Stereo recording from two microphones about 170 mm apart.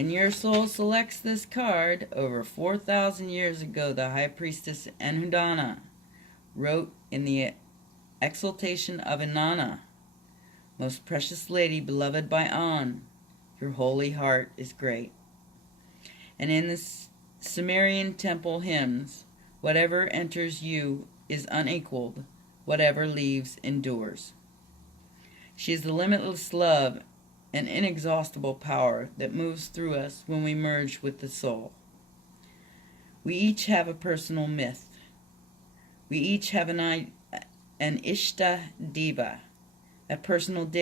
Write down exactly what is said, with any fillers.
When your soul selects this card, over four thousand years ago, the High Priestess Enheduanna wrote in the exaltation of Inanna, "Most precious lady, beloved by An, your holy heart is great." And in the Sumerian temple hymns, whatever enters you is unequaled, whatever leaves endures. She is the limitless love and inexhaustible power that moves through us when we merge with the soul. We each have a personal myth. We each have an, an Ishta Deva, a personal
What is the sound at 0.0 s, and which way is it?
Speech, 35° right (ahead or behind).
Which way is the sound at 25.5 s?
35° right (ahead or behind).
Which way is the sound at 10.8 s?
35° right (ahead or behind).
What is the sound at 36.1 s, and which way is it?
Speech, 40° right (ahead or behind).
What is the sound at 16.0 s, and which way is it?
Speech, 40° right (ahead or behind).